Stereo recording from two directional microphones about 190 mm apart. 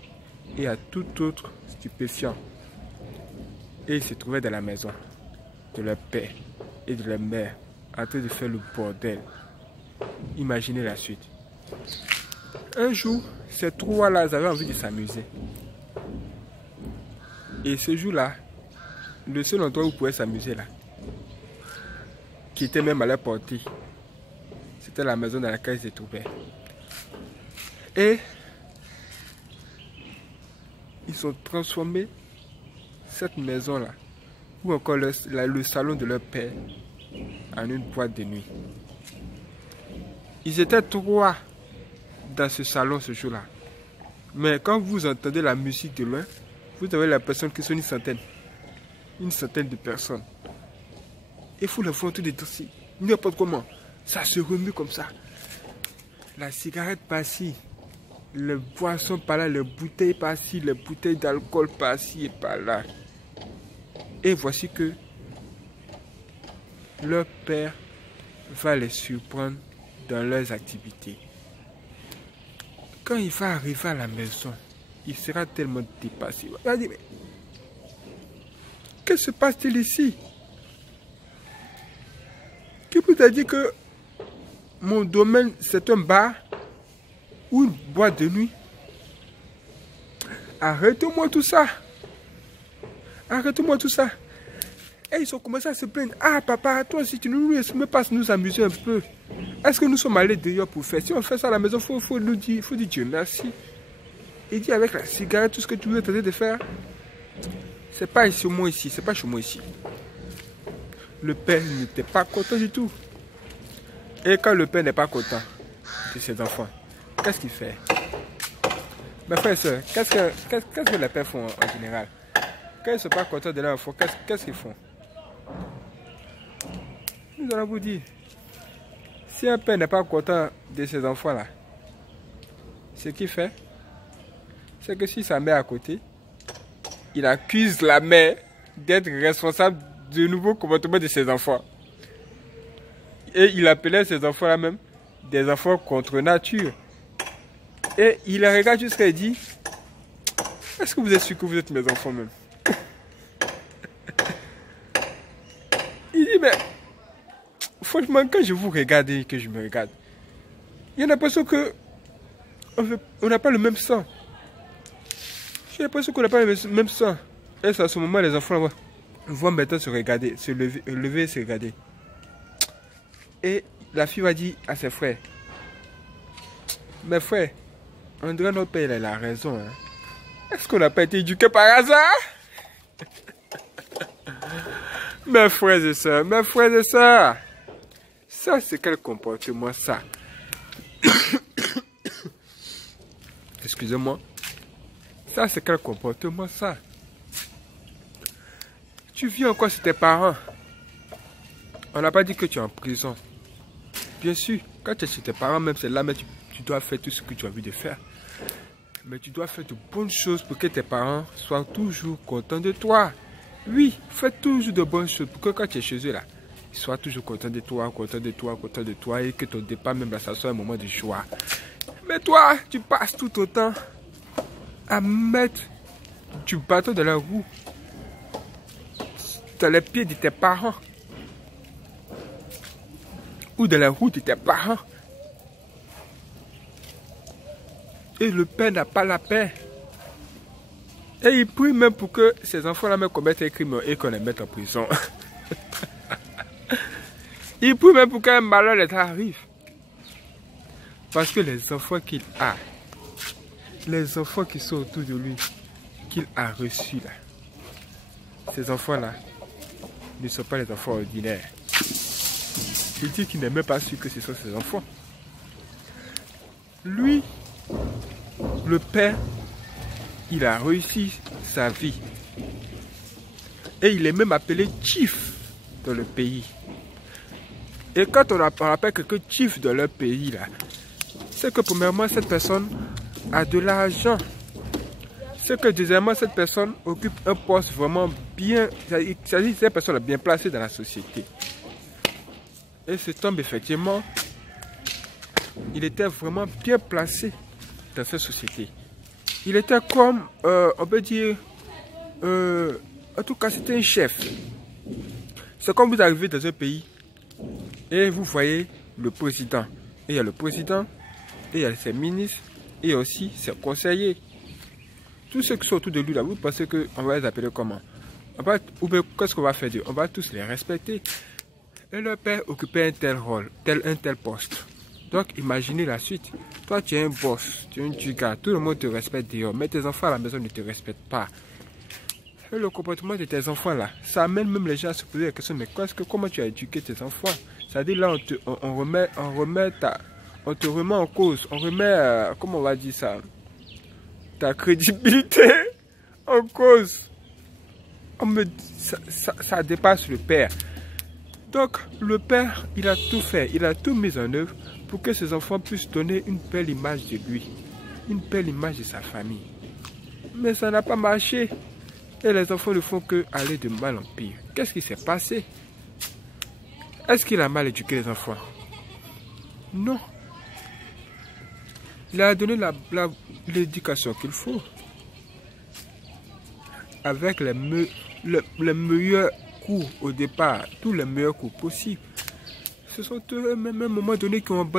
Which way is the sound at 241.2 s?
10° left (ahead or behind).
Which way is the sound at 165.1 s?
15° left (ahead or behind).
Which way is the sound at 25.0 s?
5° left (ahead or behind).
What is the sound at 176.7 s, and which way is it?
Vehicle, 5° left (ahead or behind).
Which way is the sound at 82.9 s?
10° left (ahead or behind).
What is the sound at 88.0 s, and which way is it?
Speech, 5° left (ahead or behind).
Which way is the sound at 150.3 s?
5° left (ahead or behind).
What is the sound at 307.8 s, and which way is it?
Speech, 10° left (ahead or behind).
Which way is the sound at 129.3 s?
10° left (ahead or behind).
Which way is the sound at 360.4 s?
10° left (ahead or behind).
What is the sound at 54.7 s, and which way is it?
Speech, 20° left (ahead or behind).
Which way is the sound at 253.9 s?
20° left (ahead or behind).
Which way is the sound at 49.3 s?
5° left (ahead or behind).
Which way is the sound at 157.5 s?
5° left (ahead or behind).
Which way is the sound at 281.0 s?
5° left (ahead or behind).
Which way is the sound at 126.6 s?
15° left (ahead or behind).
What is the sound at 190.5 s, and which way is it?
Cough, 15° left (ahead or behind).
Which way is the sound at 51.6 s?
5° left (ahead or behind).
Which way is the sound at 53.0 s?
5° left (ahead or behind).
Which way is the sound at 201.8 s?
10° left (ahead or behind).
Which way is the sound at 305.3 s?
10° left (ahead or behind).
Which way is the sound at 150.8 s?
5° left (ahead or behind).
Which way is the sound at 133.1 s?
5° left (ahead or behind).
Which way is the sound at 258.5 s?
10° left (ahead or behind).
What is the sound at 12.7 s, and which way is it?
Speech, 5° left (ahead or behind).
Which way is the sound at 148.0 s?
5° left (ahead or behind).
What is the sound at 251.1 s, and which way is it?
Speech, 5° left (ahead or behind).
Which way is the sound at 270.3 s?
10° left (ahead or behind).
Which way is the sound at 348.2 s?
10° left (ahead or behind).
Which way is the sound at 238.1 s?
5° left (ahead or behind).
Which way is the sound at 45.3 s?
5° left (ahead or behind).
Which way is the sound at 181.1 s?
5° left (ahead or behind).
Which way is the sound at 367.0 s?
10° left (ahead or behind).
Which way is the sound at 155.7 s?
10° left (ahead or behind).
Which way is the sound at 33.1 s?
5° left (ahead or behind).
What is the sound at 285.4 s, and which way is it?
Speech, 10° left (ahead or behind).